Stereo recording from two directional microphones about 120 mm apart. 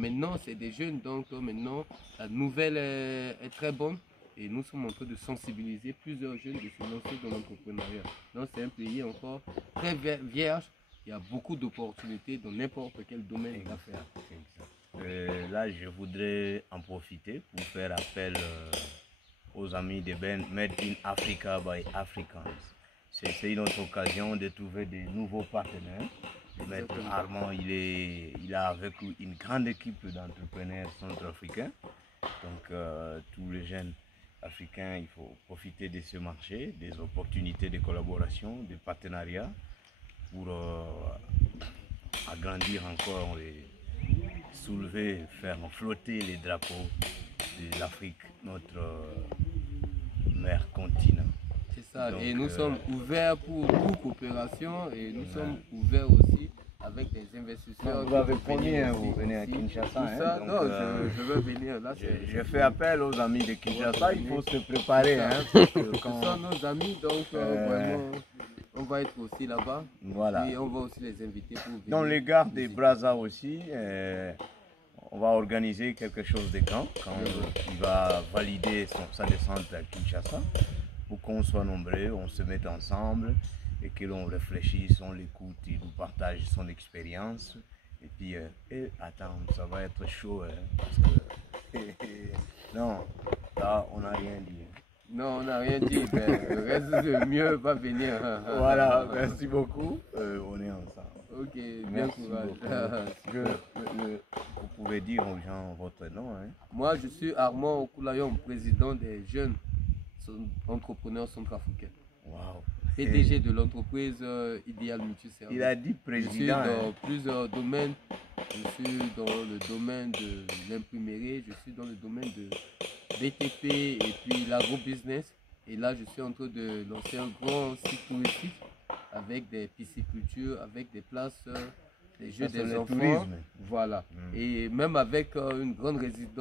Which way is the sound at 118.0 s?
80° left.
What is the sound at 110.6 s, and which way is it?
Speech, 35° right (ahead or behind).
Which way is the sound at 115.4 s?
15° right (ahead or behind).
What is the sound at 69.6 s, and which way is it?
Speech, 90° left.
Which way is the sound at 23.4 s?
5° right (ahead or behind).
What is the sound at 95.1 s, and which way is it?
A man's voice, 30° right (ahead or behind).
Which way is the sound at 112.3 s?
15° right (ahead or behind).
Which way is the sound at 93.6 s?
15° right (ahead or behind).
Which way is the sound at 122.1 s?
80° left.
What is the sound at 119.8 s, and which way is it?
Speech, 35° right (ahead or behind).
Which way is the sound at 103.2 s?
85° left.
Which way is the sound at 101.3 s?
30° right (ahead or behind).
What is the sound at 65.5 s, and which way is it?
Speech, 15° right (ahead or behind).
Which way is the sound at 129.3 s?
35° right (ahead or behind).